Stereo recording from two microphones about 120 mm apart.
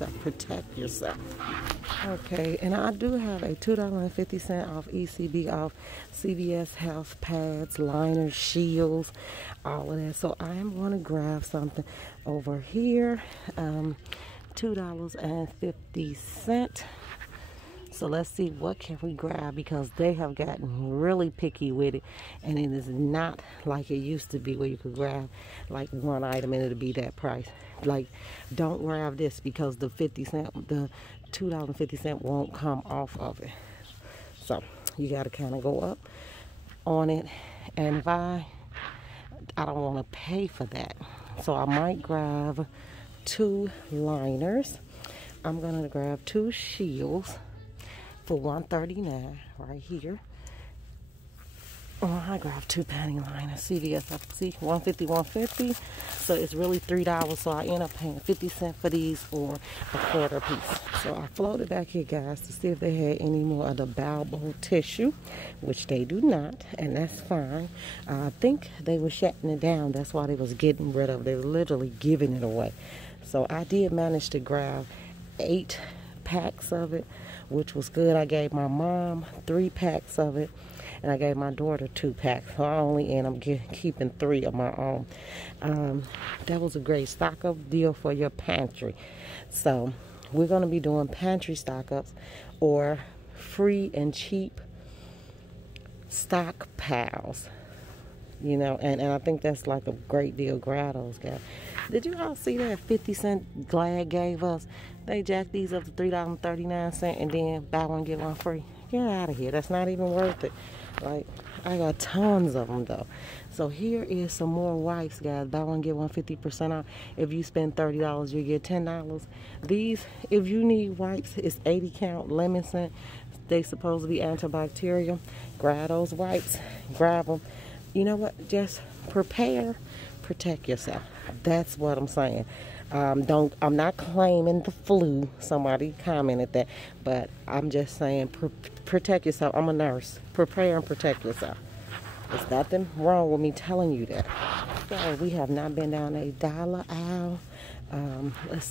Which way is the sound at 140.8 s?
30° right (ahead or behind).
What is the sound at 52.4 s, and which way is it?
Speech, 30° right (ahead or behind).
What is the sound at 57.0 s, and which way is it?
Speech, centre (ahead or behind).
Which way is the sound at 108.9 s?
15° left (ahead or behind).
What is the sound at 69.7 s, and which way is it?
Speech, 15° right (ahead or behind).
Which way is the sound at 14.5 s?
10° left (ahead or behind).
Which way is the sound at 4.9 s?
25° right (ahead or behind).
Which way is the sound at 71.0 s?
20° right (ahead or behind).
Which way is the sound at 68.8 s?
10° left (ahead or behind).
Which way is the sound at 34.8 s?
25° left (ahead or behind).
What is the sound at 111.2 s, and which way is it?
Speech, 20° right (ahead or behind).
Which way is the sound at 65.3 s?
15° right (ahead or behind).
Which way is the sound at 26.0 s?
15° left (ahead or behind).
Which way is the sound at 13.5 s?
Centre (ahead or behind).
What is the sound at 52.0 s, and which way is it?
Speech, 15° right (ahead or behind).